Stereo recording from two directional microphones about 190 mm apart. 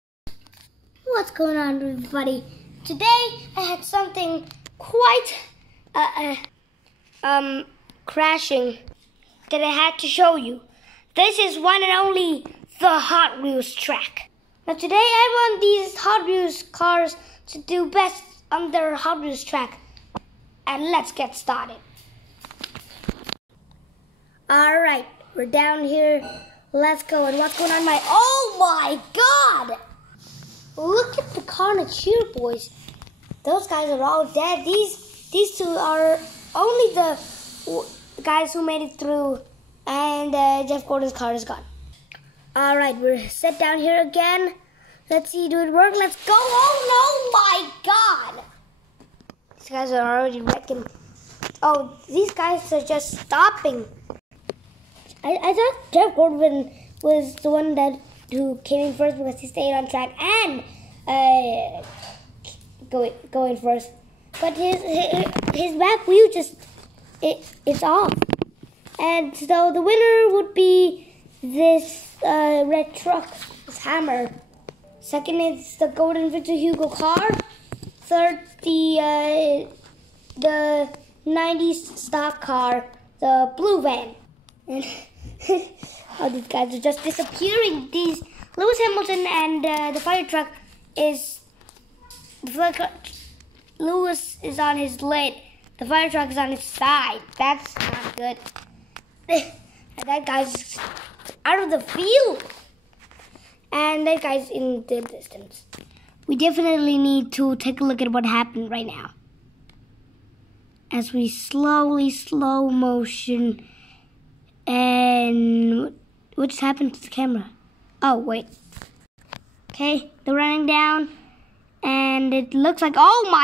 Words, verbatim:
What's going on, everybody? Today I had something quite uh, uh, um crashing that I had to show you. This is one and only the Hot Wheels track. Now today I want these Hot Wheels cars to do best on their Hot Wheels track. And let's get started. Alright, we're down here. Let's go. And what's going on my... Oh my god! Look at the Carnage here, boys. Those guys are all dead. These these two are only the guys who made it through. And uh, Jeff Gordon's car is gone. Alright, we're set down here again. Let's see, do it work? Let's go. Oh no, my god! These guys are already wrecking. Oh, these guys are just stopping. I, I thought Jeff Gordon was the one that who came in first because he stayed on track and uh, going going first. But his his, his back wheel just it it's off, and so the winner would be this uh, red truck, this Hammer. Second is the golden Victor Hugo car. Third, the uh, the nineties stock car, the blue van. And oh, these guys are just disappearing. These Lewis Hamilton and uh, the fire truck is the fire truck. Lewis is on his lid. The fire truck is on his side. That's not good. And that guy's out of the field, and that guy's in the distance. We definitely need to take a look at what happened right now. As we slowly, slow motion, and what just happened to the camera? Oh, wait. Okay, they're running down, and it looks like, oh my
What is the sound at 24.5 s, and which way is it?
A child's voice, 55° left (ahead or behind).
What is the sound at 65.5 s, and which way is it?
Child singing, centre (ahead or behind).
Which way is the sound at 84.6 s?
10° right (ahead or behind).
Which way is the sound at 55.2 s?
5° right (ahead or behind).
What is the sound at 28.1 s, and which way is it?
A child's voice, 20° left (ahead or behind).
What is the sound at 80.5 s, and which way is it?
A child's voice, 5° right (ahead or behind).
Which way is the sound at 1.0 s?
5° left (ahead or behind).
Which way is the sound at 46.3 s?
30° left (ahead or behind).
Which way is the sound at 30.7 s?
10° left (ahead or behind).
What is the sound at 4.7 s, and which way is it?
A child's voice, 10° left (ahead or behind).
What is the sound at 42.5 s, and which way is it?
Speech, 90° left.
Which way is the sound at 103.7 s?
5° left (ahead or behind).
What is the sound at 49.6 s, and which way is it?
A child's voice, centre (ahead or behind).